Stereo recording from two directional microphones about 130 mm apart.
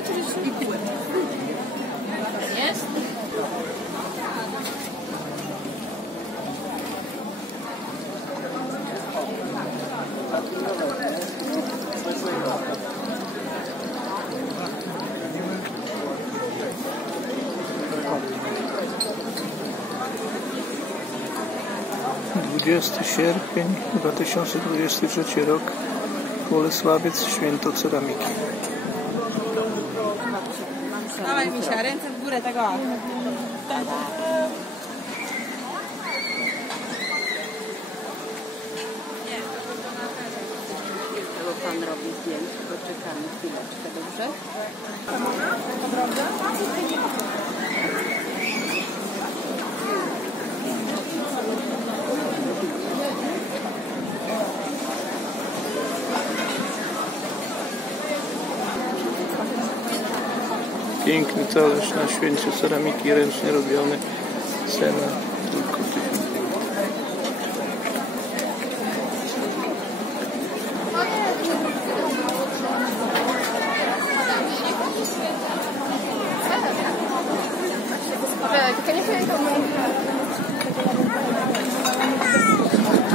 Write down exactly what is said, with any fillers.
Jest? dwudziesty sierpień dwa tysiące dwudziesty trzeci rok, Bolesławiec, święto ceramiki. Dawaj misia, ręce w górę tego. Bo pan robi zdjęcie, poczekamy chwileczkę, dobrze? Naprawdę? Piękny talerz na święcie ceramiki, ręcznie robiony. Cena tylko tysiąc. Tylko nie pamiętam.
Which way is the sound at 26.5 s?
20° left (ahead or behind).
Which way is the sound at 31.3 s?
Centre (ahead or behind).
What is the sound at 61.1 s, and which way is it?
Speech, centre (ahead or behind).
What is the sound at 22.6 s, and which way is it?
Speech, 20° left (ahead or behind).